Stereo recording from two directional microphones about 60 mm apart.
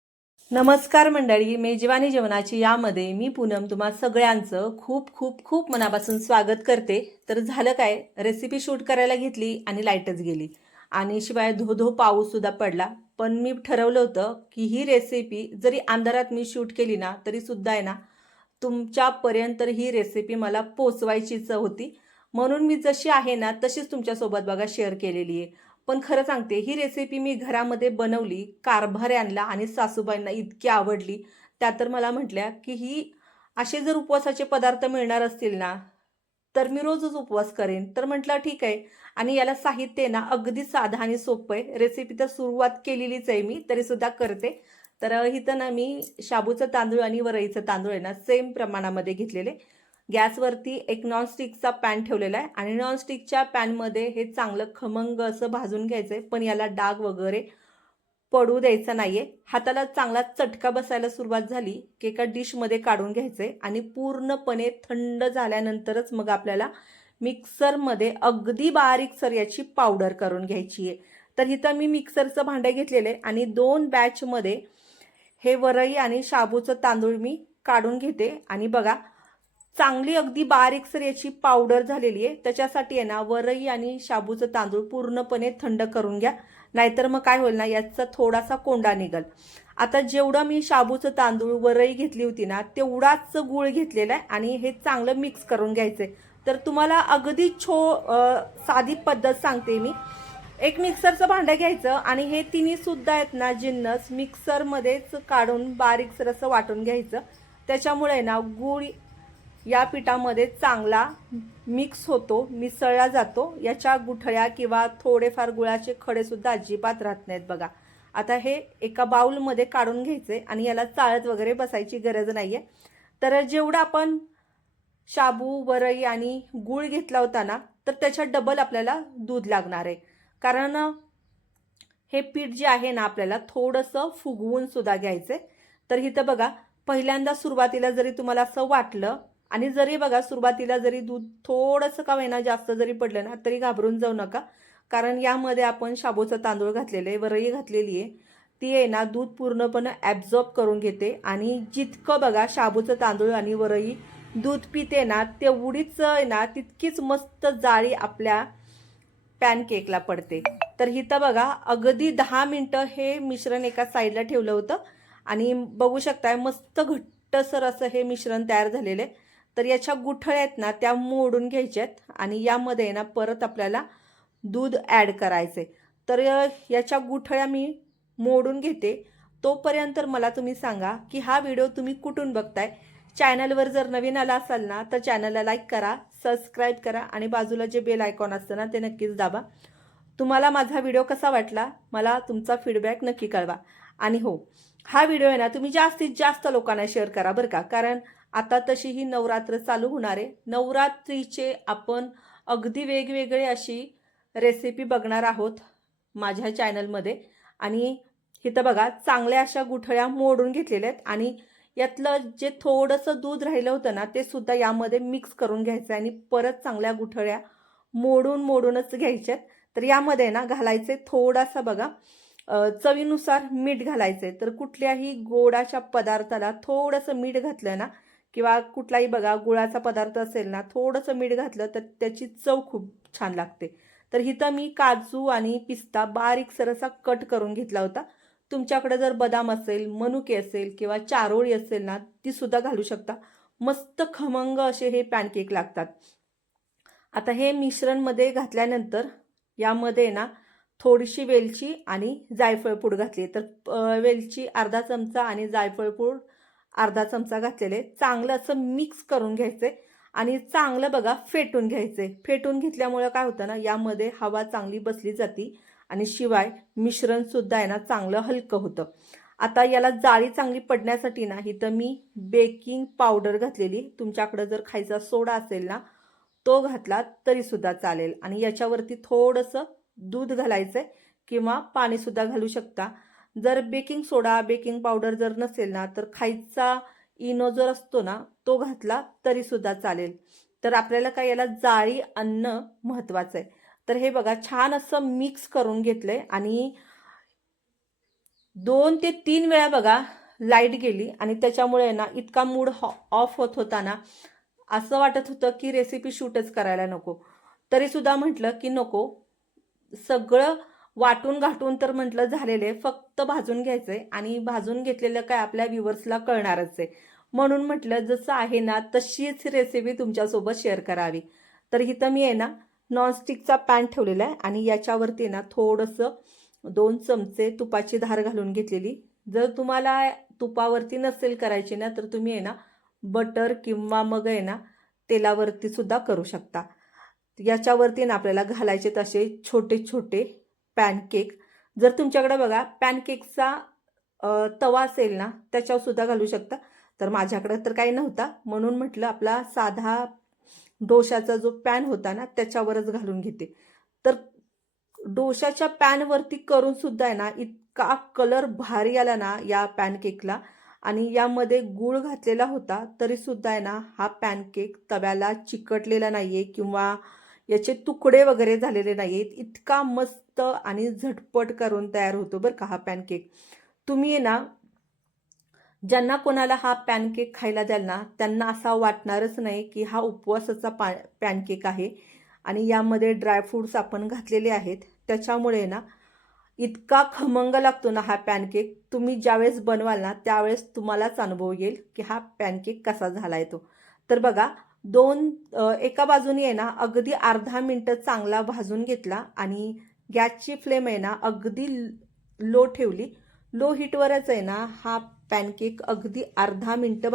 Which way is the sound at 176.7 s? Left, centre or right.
Right.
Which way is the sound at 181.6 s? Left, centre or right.
Centre.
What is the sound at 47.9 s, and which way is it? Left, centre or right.
A woman's voice, centre.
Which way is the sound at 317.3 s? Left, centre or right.
Centre.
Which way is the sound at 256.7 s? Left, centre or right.
Right.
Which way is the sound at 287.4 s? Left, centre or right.
Right.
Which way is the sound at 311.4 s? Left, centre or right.
Right.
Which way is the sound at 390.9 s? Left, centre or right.
Right.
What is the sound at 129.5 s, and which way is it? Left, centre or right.
A woman's voice, right.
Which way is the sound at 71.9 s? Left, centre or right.
Right.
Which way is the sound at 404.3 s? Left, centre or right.
Right.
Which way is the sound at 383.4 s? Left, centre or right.
Right.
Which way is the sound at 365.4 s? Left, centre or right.
Right.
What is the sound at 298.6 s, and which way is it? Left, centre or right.
A woman's voice, centre.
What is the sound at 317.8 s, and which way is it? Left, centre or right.
A woman's voice, right.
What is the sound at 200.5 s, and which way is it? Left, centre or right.
A woman's voice, centre.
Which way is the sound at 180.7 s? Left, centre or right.
Right.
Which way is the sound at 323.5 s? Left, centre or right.
Right.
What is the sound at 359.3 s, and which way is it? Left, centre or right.
A woman's voice, right.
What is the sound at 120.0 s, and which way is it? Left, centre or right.
A woman's voice, right.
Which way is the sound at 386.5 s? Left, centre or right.
Right.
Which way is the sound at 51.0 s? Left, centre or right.
Centre.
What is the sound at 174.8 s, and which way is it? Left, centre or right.
A woman's voice, right.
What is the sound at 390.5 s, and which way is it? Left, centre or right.
Speech, right.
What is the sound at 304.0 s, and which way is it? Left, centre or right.
Speech, centre.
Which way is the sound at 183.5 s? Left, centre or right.
Centre.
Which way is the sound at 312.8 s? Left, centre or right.
Right.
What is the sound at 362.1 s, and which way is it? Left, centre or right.
Speech, right.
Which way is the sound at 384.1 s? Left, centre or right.
Right.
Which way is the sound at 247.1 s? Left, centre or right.
Right.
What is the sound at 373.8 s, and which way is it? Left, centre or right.
Speech, right.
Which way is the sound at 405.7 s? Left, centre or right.
Right.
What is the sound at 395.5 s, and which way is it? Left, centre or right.
A woman's voice, right.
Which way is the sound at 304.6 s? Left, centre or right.
Right.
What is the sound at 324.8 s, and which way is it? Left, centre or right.
A woman's voice, right.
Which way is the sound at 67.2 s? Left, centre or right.
Centre.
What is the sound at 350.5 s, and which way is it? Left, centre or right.
Speech, right.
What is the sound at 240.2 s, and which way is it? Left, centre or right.
A woman's voice, right.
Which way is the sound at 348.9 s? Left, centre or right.
Right.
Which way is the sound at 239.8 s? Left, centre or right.
Centre.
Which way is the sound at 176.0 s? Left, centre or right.
Centre.